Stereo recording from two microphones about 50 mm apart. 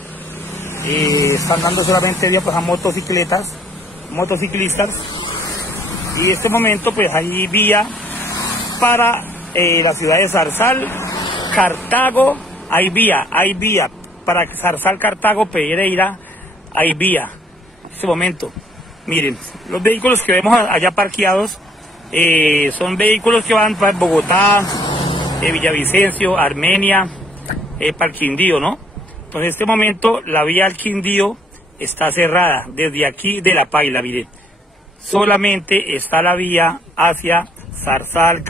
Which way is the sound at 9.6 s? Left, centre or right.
Left.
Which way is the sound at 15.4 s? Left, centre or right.
Left.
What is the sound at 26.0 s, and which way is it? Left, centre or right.
A man's voice, left.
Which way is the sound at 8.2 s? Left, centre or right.
Left.